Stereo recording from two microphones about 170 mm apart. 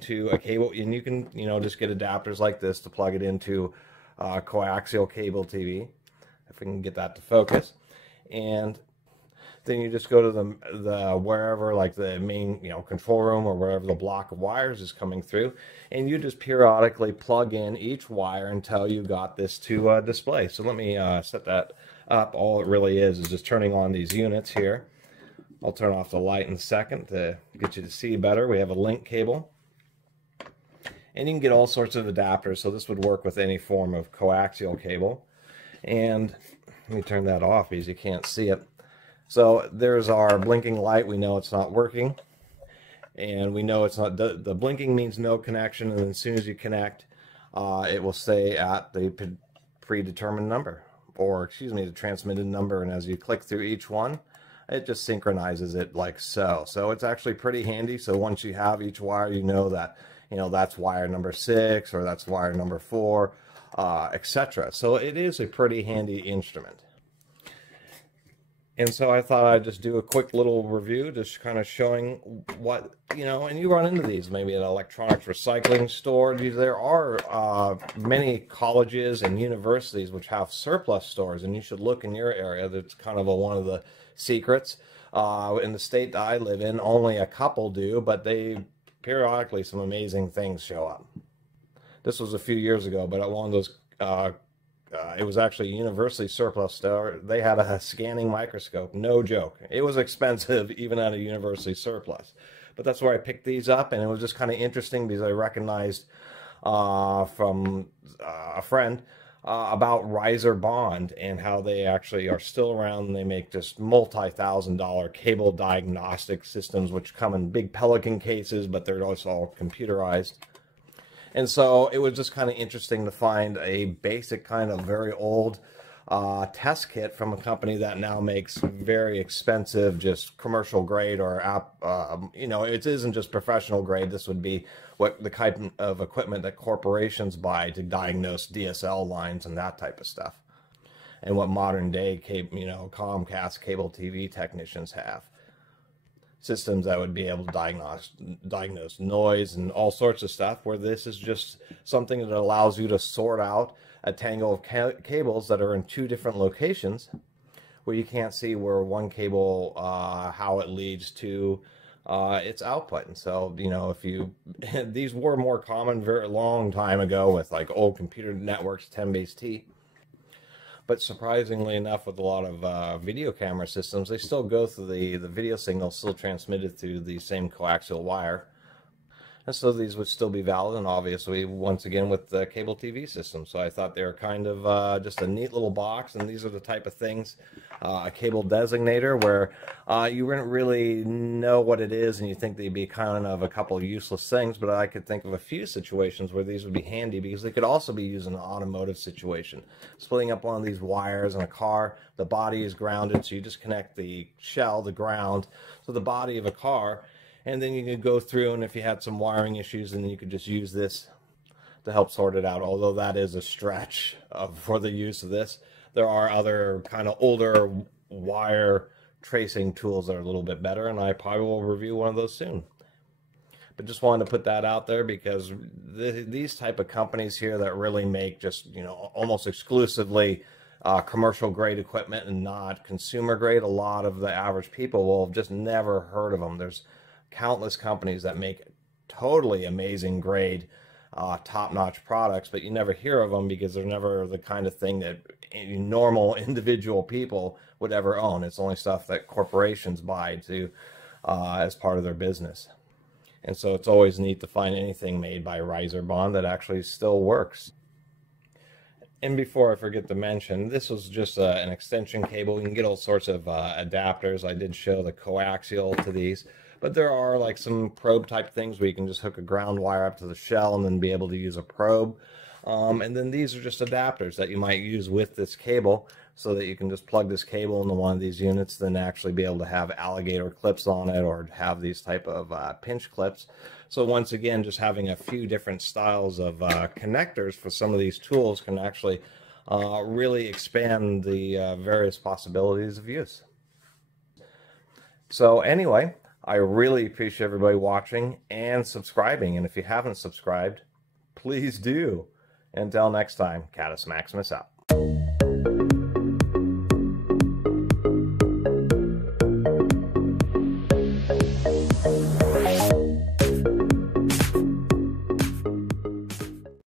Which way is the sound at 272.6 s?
55° right (ahead or behind).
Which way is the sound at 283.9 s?
30° right (ahead or behind).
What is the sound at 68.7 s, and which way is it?
Speech, 55° right (ahead or behind).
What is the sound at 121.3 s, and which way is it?
Speech, 25° right (ahead or behind).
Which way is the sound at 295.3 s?
20° right (ahead or behind).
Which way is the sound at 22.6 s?
65° right (ahead or behind).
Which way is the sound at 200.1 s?
20° right (ahead or behind).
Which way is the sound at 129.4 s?
20° right (ahead or behind).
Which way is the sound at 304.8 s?
Centre (ahead or behind).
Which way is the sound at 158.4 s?
20° right (ahead or behind).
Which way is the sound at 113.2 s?
25° right (ahead or behind).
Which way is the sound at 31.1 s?
90° right.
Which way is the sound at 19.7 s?
60° right (ahead or behind).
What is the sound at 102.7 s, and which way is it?
Speech, 50° right (ahead or behind).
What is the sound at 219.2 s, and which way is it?
Speech, 20° right (ahead or behind).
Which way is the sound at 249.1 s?
15° right (ahead or behind).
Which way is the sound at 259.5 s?
50° right (ahead or behind).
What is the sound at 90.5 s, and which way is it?
Speech, 25° right (ahead or behind).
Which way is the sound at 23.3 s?
80° right.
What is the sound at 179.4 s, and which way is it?
Speech, 25° right (ahead or behind).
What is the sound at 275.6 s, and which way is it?
Speech, 15° right (ahead or behind).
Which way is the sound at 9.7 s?
20° right (ahead or behind).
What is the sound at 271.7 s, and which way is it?
Speech, 15° right (ahead or behind).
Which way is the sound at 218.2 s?
45° right (ahead or behind).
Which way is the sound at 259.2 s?
40° right (ahead or behind).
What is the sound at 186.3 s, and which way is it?
Speech, 50° right (ahead or behind).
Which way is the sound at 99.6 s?
25° right (ahead or behind).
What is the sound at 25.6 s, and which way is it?
Speech, 70° right (ahead or behind).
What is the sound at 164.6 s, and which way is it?
Speech, 35° right (ahead or behind).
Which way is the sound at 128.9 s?
40° right (ahead or behind).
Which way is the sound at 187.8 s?
40° right (ahead or behind).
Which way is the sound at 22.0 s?
50° right (ahead or behind).